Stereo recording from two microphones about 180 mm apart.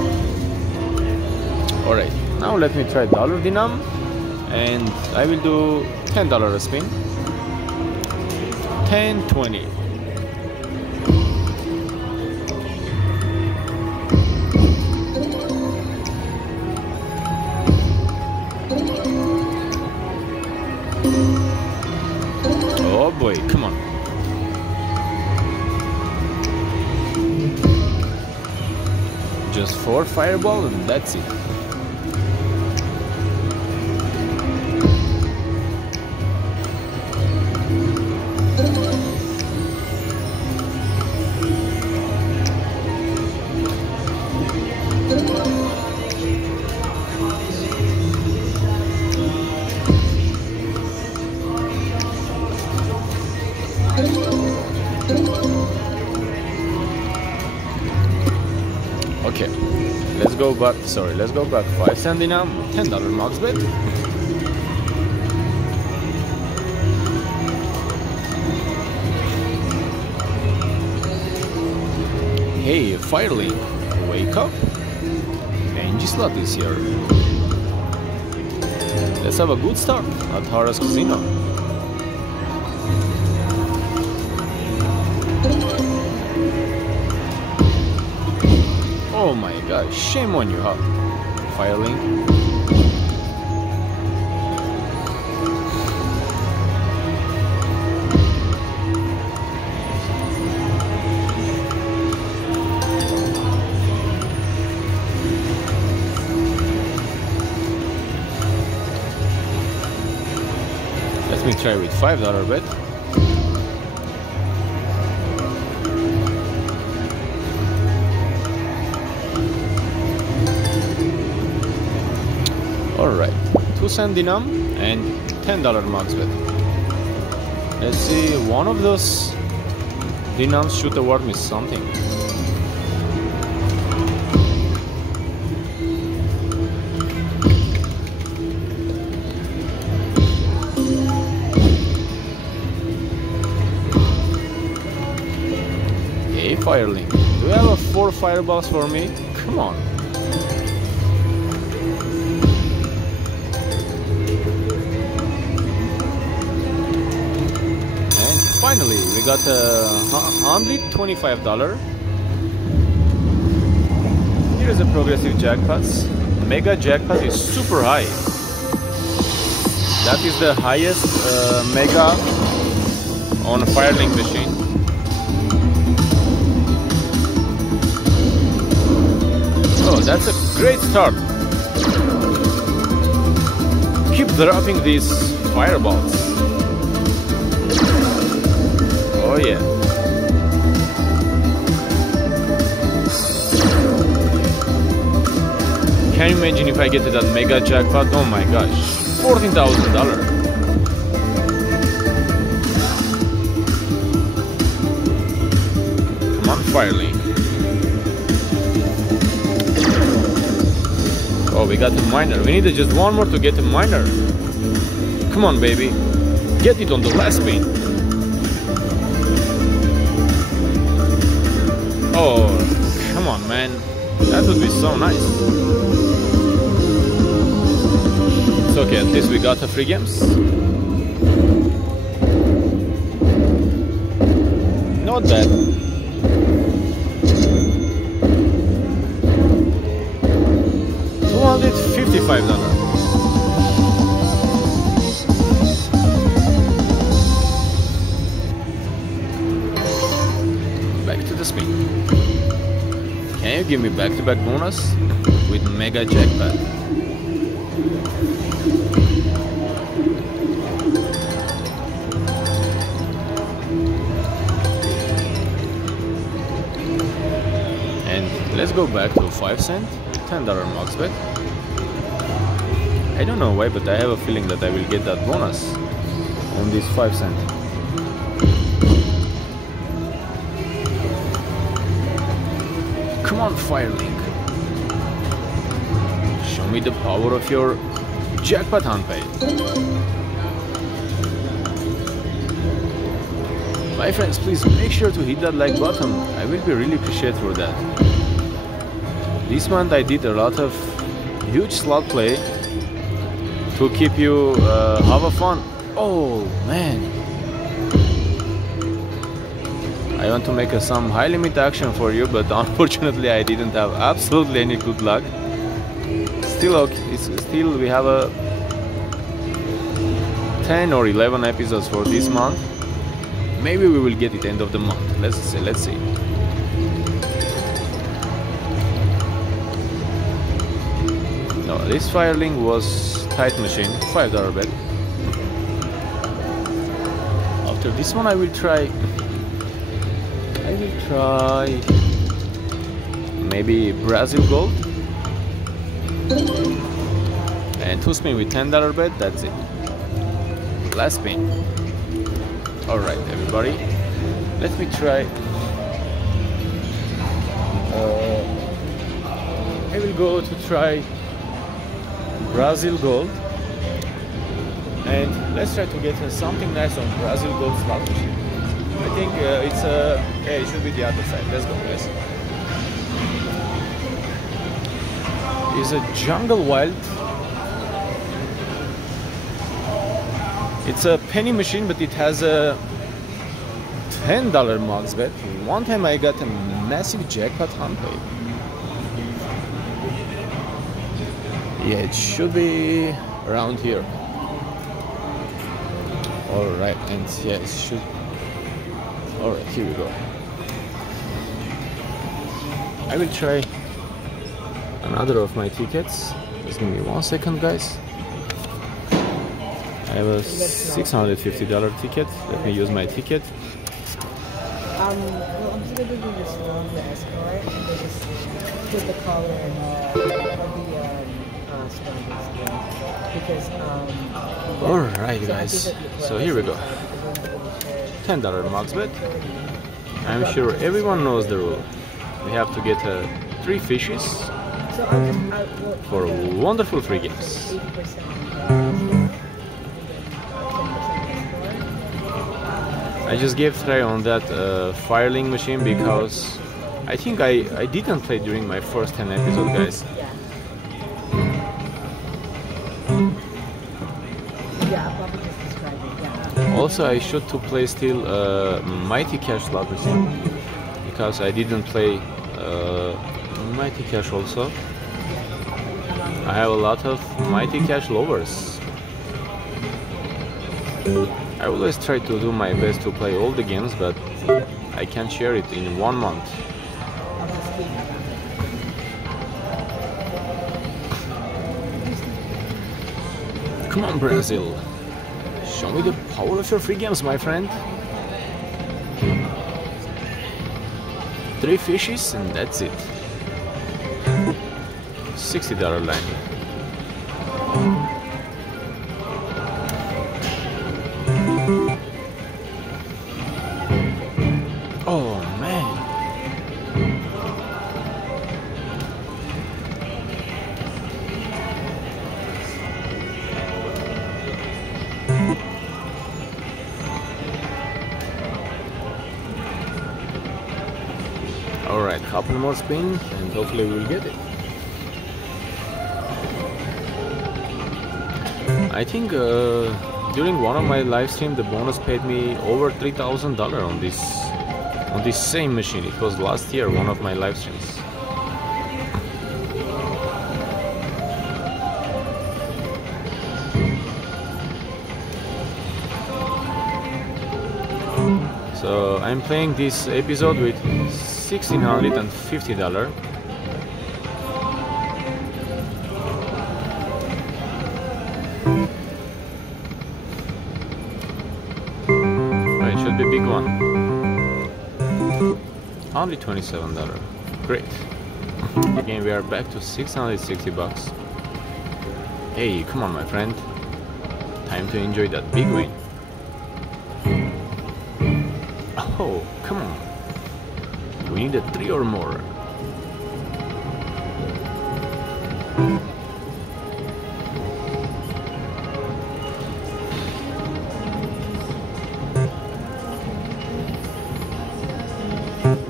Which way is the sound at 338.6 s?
10° right (ahead or behind).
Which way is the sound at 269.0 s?
30° right (ahead or behind).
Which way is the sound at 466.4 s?
5° left (ahead or behind).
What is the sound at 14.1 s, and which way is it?
Hum, 20° left (ahead or behind).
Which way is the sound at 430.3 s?
5° left (ahead or behind).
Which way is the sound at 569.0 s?
Centre (ahead or behind).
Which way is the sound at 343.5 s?
10° right (ahead or behind).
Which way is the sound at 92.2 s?
20° left (ahead or behind).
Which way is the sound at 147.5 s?
25° right (ahead or behind).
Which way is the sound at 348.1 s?
30° right (ahead or behind).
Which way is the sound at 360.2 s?
10° left (ahead or behind).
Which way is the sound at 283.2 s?
5° right (ahead or behind).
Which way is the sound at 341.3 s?
Centre (ahead or behind).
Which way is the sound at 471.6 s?
Centre (ahead or behind).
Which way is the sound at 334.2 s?
25° right (ahead or behind).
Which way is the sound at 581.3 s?
5° left (ahead or behind).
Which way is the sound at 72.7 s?
30° right (ahead or behind).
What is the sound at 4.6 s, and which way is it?
Speech, 30° right (ahead or behind).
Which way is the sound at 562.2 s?
15° right (ahead or behind).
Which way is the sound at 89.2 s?
30° right (ahead or behind).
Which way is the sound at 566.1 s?
5° right (ahead or behind).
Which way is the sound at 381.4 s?
Centre (ahead or behind).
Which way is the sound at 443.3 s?
5° left (ahead or behind).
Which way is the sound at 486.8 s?
Centre (ahead or behind).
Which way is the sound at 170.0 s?
Centre (ahead or behind).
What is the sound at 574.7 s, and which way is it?
Speech, 5° left (ahead or behind).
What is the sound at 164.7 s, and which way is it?
Speech, 5° left (ahead or behind).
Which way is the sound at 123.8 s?
25° right (ahead or behind).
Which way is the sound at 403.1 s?
10° right (ahead or behind).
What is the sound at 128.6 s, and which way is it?
Speech, 35° right (ahead or behind).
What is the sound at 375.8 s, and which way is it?
Speech, 5° left (ahead or behind).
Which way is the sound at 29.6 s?
20° right (ahead or behind).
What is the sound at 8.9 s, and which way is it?
Speech, 35° right (ahead or behind).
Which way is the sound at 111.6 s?
35° right (ahead or behind).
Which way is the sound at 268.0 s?
10° right (ahead or behind).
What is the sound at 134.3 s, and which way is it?
Music, 20° left (ahead or behind).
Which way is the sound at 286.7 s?
5° right (ahead or behind).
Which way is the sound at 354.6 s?
Centre (ahead or behind).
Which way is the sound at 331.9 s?
Centre (ahead or behind).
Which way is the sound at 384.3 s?
10° right (ahead or behind).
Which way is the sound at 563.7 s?
15° right (ahead or behind).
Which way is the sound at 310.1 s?
Centre (ahead or behind).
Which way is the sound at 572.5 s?
5° left (ahead or behind).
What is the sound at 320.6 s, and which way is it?
Speech, centre (ahead or behind).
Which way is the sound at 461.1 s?
Centre (ahead or behind).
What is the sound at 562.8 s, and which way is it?
Music, 5° left (ahead or behind).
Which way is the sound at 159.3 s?
20° right (ahead or behind).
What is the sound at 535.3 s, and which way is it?
Speech, centre (ahead or behind).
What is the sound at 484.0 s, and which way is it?
Speech, centre (ahead or behind).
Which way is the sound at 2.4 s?
Centre (ahead or behind).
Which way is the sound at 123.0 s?
30° right (ahead or behind).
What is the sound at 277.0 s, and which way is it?
Speech, 20° left (ahead or behind).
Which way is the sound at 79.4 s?
30° right (ahead or behind).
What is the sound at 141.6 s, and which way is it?
Music, 20° left (ahead or behind).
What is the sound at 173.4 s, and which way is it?
Speech, centre (ahead or behind).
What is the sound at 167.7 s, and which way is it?
Speech, centre (ahead or behind).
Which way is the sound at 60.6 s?
15° right (ahead or behind).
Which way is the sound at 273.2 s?
5° left (ahead or behind).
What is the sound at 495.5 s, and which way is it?
Speech, centre (ahead or behind).